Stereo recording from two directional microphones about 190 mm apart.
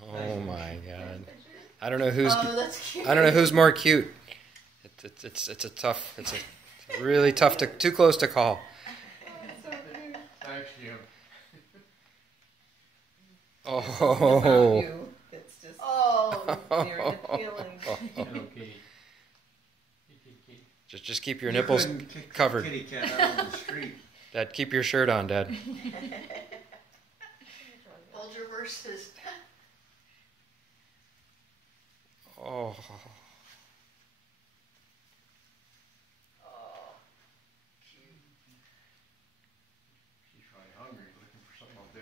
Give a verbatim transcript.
Oh my God! I don't know who's. Oh, that's cute. I don't know who's more cute. It's it's it's, it's a tough. It's a it's really tough to too close to call. Thank you. Oh. It's just. Oh, you're feeling. Okay. Just just keep your you nipples kick covered. Kitty cat out on the street. Dad, keep your shirt on, Dad. Hold your verses. Oh. Oh, cute. She's probably hungry, looking for something up there.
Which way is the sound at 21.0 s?
Centre (ahead or behind).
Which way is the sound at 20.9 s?
Centre (ahead or behind).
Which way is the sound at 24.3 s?
Centre (ahead or behind).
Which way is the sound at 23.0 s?
30° left (ahead or behind).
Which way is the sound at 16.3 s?
Centre (ahead or behind).